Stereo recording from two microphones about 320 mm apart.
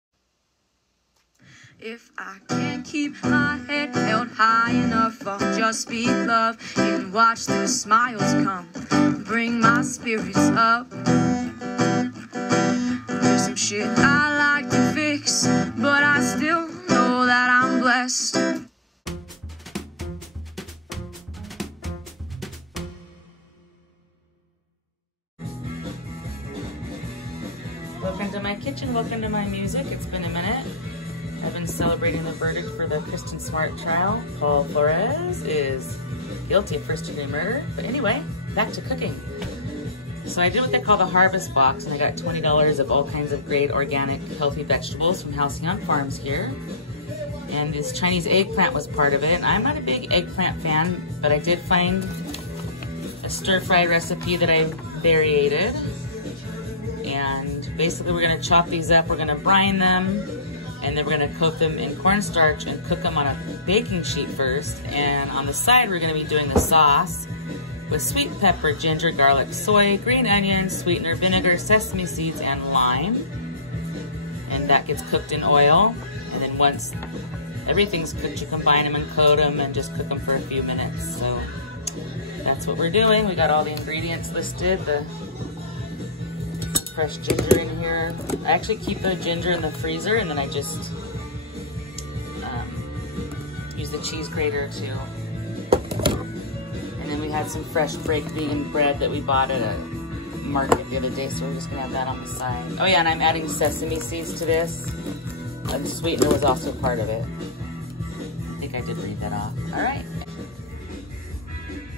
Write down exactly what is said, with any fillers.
If I can't keep my head held high enough, I'll just speak love and watch the smiles come, bring my spirits up. There's some shit I like to fix, but I still know that I'm blessed. Welcome to my kitchen, welcome to my music. It's been a minute. I've been celebrating the verdict for the Kristen Smart trial. Paul Flores is guilty of first degree murder. But anyway, back to cooking. So I did what they call the harvest box, and I got twenty dollars of all kinds of great organic healthy vegetables from Halcyon Farms here. And this Chinese eggplant was part of it. And I'm not a big eggplant fan, but I did find a stir-fry recipe that I variated. And basically we're gonna chop these up, we're gonna brine them, and then we're gonna coat them in cornstarch and cook them on a baking sheet first. And on the side, we're gonna be doing the sauce with sweet pepper, ginger, garlic, soy, green onions, sweetener, vinegar, sesame seeds, and lime. And that gets cooked in oil. And then once everything's cooked, you combine them and coat them and just cook them for a few minutes. So that's what we're doing. We got all the ingredients listed. The fresh ginger in here. I actually keep the ginger in the freezer, and then I just um, use the cheese grater too. And then we had some fresh baked vegan bread that we bought at a market the other day, so we're just gonna have that on the side. Oh yeah, and I'm adding sesame seeds to this. And the sweetener was also part of it. I think I did read that off. All right.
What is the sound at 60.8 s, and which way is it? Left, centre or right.
Speech, centre.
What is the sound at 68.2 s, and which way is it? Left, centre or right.
Speech, centre.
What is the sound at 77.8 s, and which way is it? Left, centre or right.
Speech, centre.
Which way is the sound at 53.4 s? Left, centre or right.
Centre.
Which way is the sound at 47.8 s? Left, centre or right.
Centre.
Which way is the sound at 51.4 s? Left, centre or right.
Centre.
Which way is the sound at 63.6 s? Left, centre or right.
Centre.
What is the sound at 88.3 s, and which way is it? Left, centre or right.
Speech, centre.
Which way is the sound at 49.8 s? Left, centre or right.
Centre.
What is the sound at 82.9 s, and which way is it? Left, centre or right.
Speech, centre.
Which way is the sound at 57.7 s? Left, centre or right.
Centre.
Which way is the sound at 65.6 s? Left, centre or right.
Centre.